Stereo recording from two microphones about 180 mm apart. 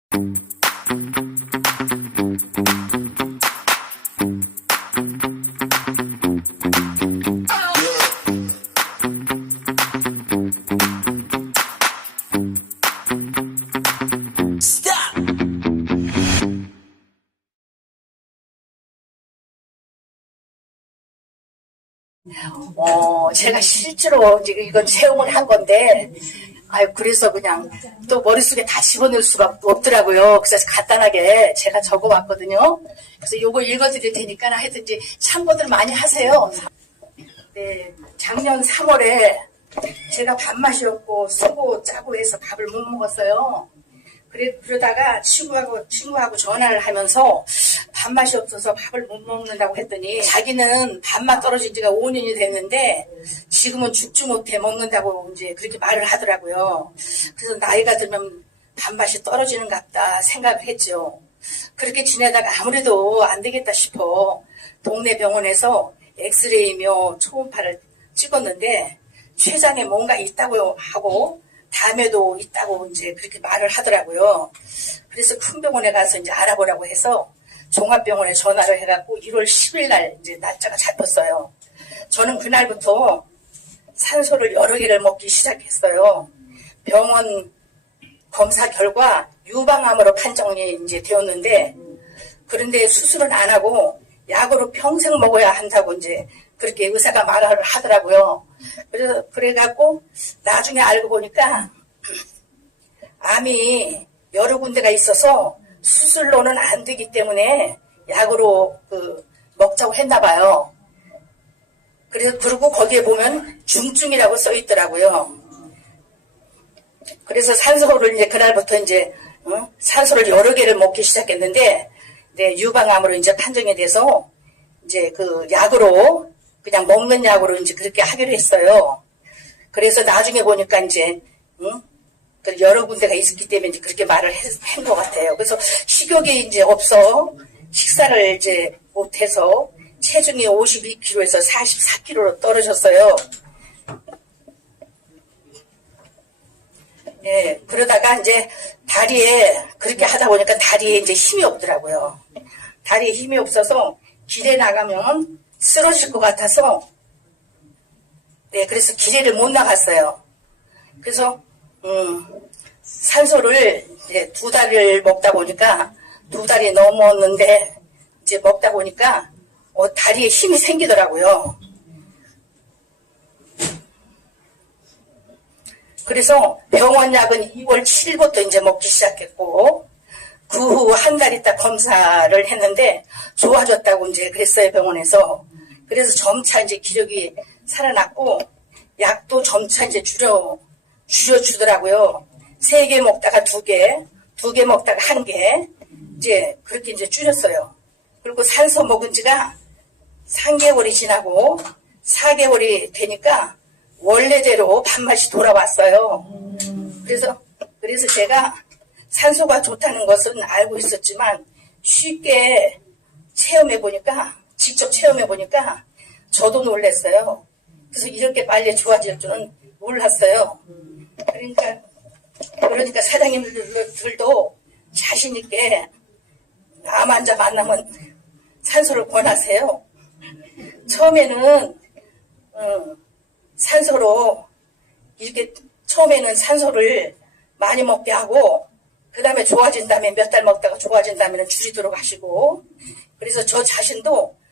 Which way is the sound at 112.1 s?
40° right (ahead or behind).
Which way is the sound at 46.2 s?
35° right (ahead or behind).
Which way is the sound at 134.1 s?
35° right (ahead or behind).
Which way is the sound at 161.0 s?
40° right (ahead or behind).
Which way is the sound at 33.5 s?
40° right (ahead or behind).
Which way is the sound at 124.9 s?
40° right (ahead or behind).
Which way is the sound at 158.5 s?
35° right (ahead or behind).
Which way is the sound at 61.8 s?
40° right (ahead or behind).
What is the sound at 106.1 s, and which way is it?
Speech, 35° right (ahead or behind).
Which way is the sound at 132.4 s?
35° right (ahead or behind).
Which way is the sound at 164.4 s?
35° right (ahead or behind).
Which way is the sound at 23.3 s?
35° right (ahead or behind).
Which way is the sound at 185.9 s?
35° right (ahead or behind).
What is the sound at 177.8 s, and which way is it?
A woman's voice, 35° right (ahead or behind).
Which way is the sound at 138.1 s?
35° right (ahead or behind).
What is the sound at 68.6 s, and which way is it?
A woman's voice, 40° right (ahead or behind).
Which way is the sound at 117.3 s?
35° right (ahead or behind).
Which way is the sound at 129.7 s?
35° right (ahead or behind).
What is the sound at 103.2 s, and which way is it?
Speech, 35° right (ahead or behind).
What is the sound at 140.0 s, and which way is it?
Speech, 40° right (ahead or behind).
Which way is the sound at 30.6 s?
35° right (ahead or behind).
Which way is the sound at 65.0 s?
40° right (ahead or behind).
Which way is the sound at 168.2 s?
40° right (ahead or behind).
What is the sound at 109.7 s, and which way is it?
Speech, 35° right (ahead or behind).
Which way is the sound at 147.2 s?
35° right (ahead or behind).